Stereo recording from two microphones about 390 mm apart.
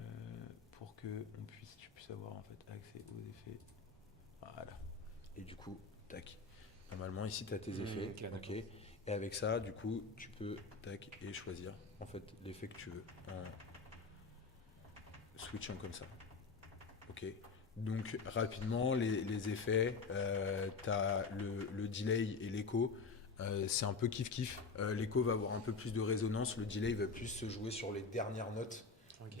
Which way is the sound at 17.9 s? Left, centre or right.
Left.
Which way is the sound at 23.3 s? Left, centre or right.
Left.